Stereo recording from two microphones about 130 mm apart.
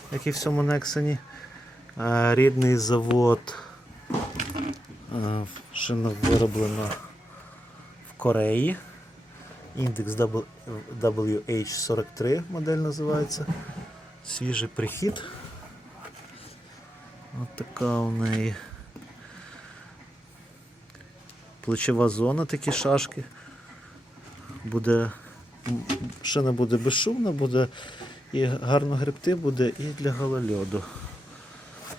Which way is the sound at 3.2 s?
20° left (ahead or behind).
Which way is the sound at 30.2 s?
15° left (ahead or behind).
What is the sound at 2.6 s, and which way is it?
Speech, 30° left (ahead or behind).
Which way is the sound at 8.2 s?
10° left (ahead or behind).